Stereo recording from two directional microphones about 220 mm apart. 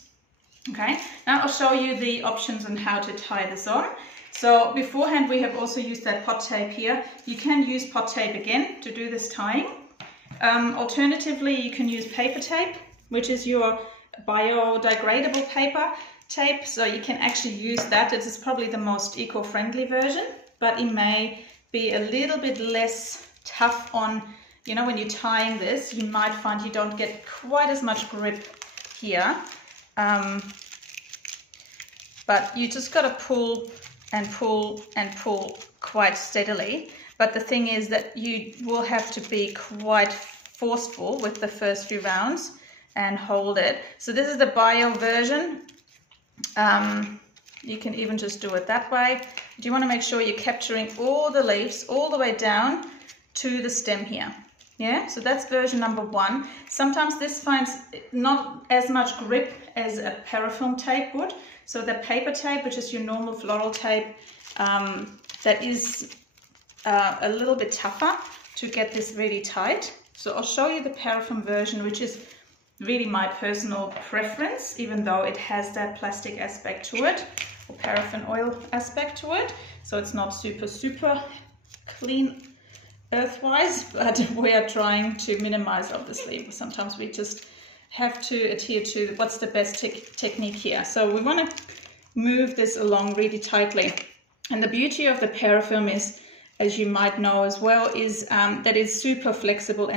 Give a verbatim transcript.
Okay, now I'll show you the options on how to tie this on. So beforehand we have also used that pot tape here. You can use pot tape again to do this tying. Um, alternatively, you can use paper tape, which is your biodegradable paper tape. So you can actually use that. This is probably the most eco-friendly version, but it may be a little bit less tough on, you know, when you're tying this, you might find you don't get quite as much grip here. Um, but you just got to pull and pull and pull quite steadily. But the thing is that you will have to be quite forceful with the first few rounds and hold it. So this is the bio version. Um, you can even just do it that way. But you want to make sure you're capturing all the leaves all the way down to the stem here. Yeah, so that's version number one. Sometimes this finds not as much grip as a parafilm tape would. So the paper tape, which is your normal floral tape, um, that is uh, a little bit tougher to get this really tight. So I'll show you the parafilm version, which is really my personal preference, even though it has that plastic aspect to it, or paraffin oil aspect to it. So it's not super, super clean earthwise, but we are trying to minimize, obviously. Sometimes we just have to adhere to what's the best te technique here. So we want to move this along really tightly. And the beauty of the parafilm is, as you might know as well, is um, that it's super flexible and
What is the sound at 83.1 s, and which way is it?
Speech, 30° left (ahead or behind).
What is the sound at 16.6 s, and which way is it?
A woman's voice, 20° left (ahead or behind).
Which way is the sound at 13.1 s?
30° left (ahead or behind).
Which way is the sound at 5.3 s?
15° left (ahead or behind).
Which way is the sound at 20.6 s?
25° left (ahead or behind).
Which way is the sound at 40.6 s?
15° left (ahead or behind).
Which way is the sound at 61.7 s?
10° left (ahead or behind).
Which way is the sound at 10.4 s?
5° left (ahead or behind).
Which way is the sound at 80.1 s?
25° left (ahead or behind).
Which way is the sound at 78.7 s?
20° left (ahead or behind).